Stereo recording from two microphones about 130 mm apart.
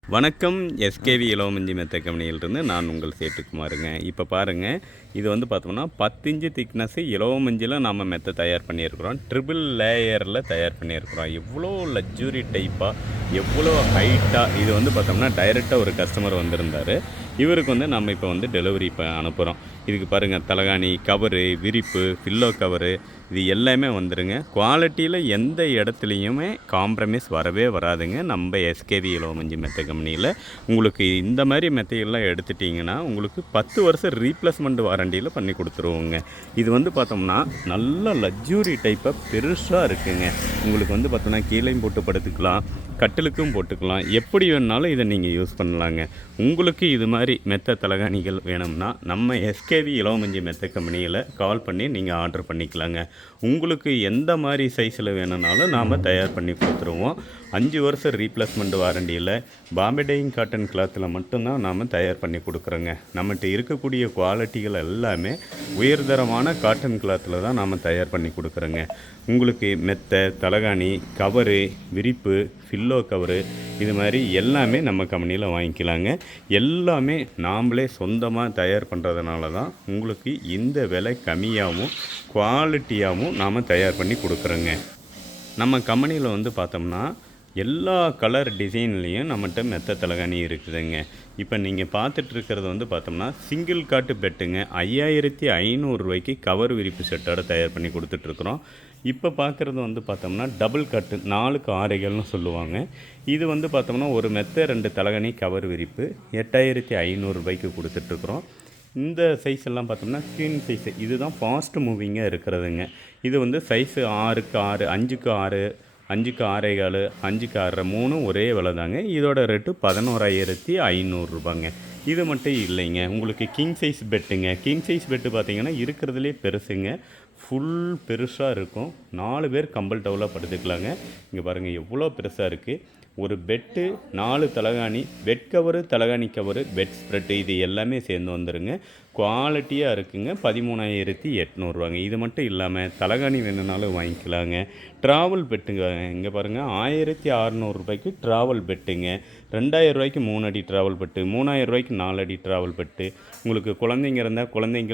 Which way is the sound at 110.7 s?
15° right (ahead or behind).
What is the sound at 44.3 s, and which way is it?
Speech, 5° right (ahead or behind).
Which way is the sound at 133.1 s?
5° left (ahead or behind).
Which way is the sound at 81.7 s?
20° right (ahead or behind).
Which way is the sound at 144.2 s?
5° right (ahead or behind).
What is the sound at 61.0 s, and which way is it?
Speech, 10° left (ahead or behind).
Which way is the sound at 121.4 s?
20° right (ahead or behind).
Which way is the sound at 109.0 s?
5° right (ahead or behind).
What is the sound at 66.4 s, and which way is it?
Speech, 5° right (ahead or behind).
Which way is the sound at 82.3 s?
Centre (ahead or behind).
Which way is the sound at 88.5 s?
5° left (ahead or behind).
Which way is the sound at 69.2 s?
10° left (ahead or behind).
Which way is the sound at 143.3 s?
25° right (ahead or behind).